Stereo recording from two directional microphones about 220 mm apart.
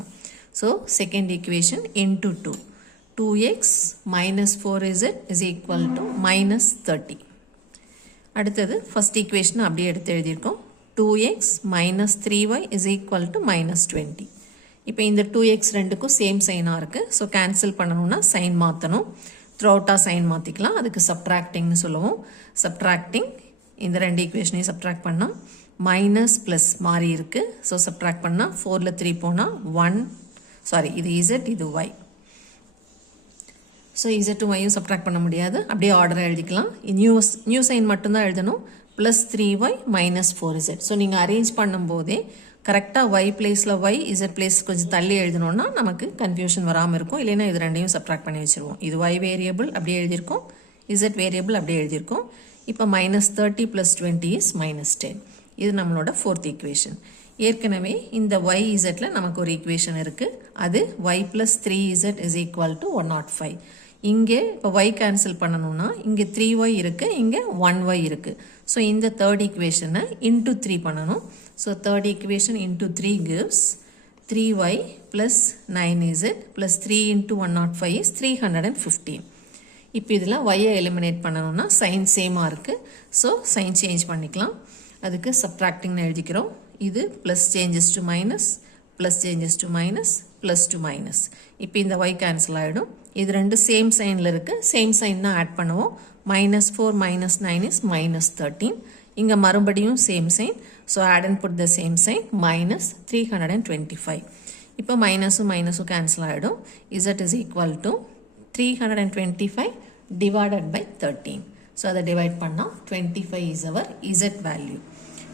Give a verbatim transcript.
So second equation into two. two x minus four z is equal to minus thirty. அடுத்தது first equation அப்படியே எடுத்து எழுதியிருக்கோம். two x minus three y is equal to minus twenty. இப்போ இந்த two x ரெண்டுக்கும் same சைனாக இருக்குது. So cancel பண்ணணும்னா sign மாற்றணும். த்ரூஅவுட்டாக சைன் மாற்றிக்கலாம். அதுக்கு சப்ட்ராக்டிங்னு சொல்லுவோம். சப்ட்ராக்டிங் இந்த ரெண்டு ஈக்குவேஷனையும் சப்ட்ராக்ட் பண்ணால் மைனஸ் ப்ளஸ் மாறி இருக்குது. ஸோ சப்ட்ராக்ட் பண்ணால் ஃபோரில் த்ரீ போனால் ஒன் சாரி இது இசட் இது ஒய். ஸோ இசட் ஒய்யும் சப்ட்ராக்ட் பண்ண முடியாது. அப்படியே ஆர்டரை எழுதிக்கலாம். நியூ நியூ சைன் மட்டும்தான் எழுதணும். Plus three Y minus four Z. So நீங்கள் அரேஞ்ச் பண்ணும்போதே கரெக்டாக ஒய் பிளேஸில் ஒய் இசட் பிளேஸ் கொஞ்சம் தள்ளி எழுதணும்னா நமக்கு கன்ஃபியூஷன் வராமல் இருக்கும். இல்லைன்னா இது ரெண்டையும் சப்ட்ராக்ட் பண்ணி வச்சுருவோம். இது ஒய் வேரியபிள் அப்படியே எழுதியிருக்கோம். இசட் வேரியபிள் அப்படியே எழுதியிருக்கோம். இப்போ minus thirty plus twenty is minus ten. இது நம்மளோட ஃபோர்த் ஈக்குவேஷன். ஏற்கனவே இந்த ஒய் இசட்டில் நமக்கு ஒரு ஈக்குவேஷன் இருக்குது. அது Y plus three Z is equal to one not five. இங்கே இப்போ ஒய் கேன்சல் பண்ணணும்னா இங்கே த்ரீ ஒய் இருக்குது, இங்கே ஒன் ஒய் இருக்குது. ஸோ இந்த தேர்ட் ஈக்குவேஷனை இன்டூ த்ரீ பண்ணணும். So third equation into three gives three Y plus nine Z plus three into one not five is three hundred and fifteen. இப்போ இதில் ஒய்யை எலிமினேட் பண்ணணும்னா சைன் சேமாக இருக்குது. ஸோ சைன் சேஞ்ச் பண்ணிக்கலாம். அதுக்கு சப்ட்ராக்டிங்னு எழுதிக்கிறோம். இது plus changes to minus plus changes to minus plus two minus. இப்போ இந்த ஒய் கேன்சல் ஆகிடும். இது ரெண்டு சேம் சைனில் இருக்குது. சேம் சைன் தான் ஆட் பண்ணுவோம். Minus four minus nine is minus thirteen. இங்கே மறுபடியும் same sign. So add and put the same sign minus three hundred and twenty five. இப்போ மைனஸும் மைனஸும் கேன்சல் ஆகிடும். Z is equal to three hundred and twenty five divided by thirteen. So அதை divide பண்ணால் twenty five is our Z value.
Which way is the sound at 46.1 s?
30° right (ahead or behind).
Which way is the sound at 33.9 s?
30° right (ahead or behind).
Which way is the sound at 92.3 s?
40° right (ahead or behind).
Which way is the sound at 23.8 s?
35° right (ahead or behind).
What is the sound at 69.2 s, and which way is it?
A woman's voice, 40° right (ahead or behind).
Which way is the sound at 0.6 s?
35° right (ahead or behind).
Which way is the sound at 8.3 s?
40° right (ahead or behind).